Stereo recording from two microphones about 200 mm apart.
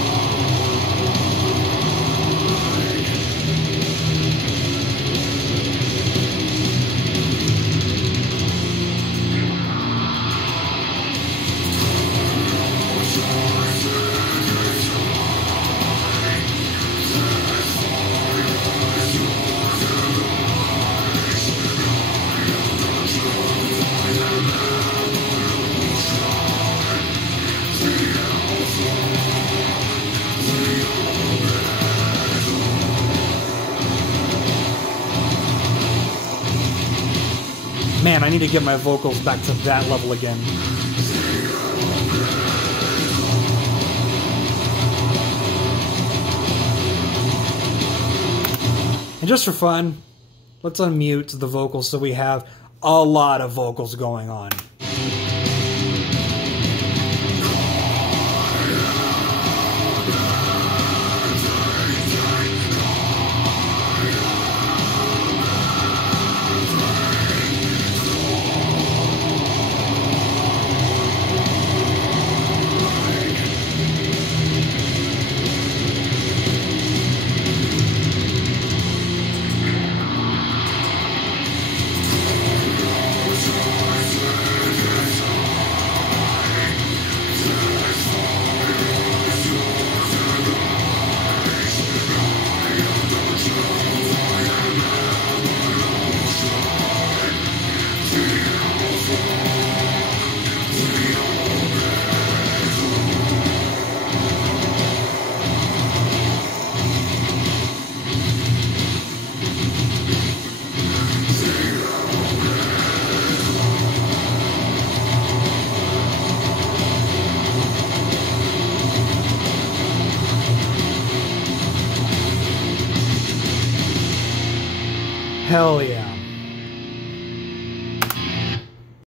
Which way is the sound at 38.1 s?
25° left (ahead or behind).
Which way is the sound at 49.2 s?
25° left (ahead or behind).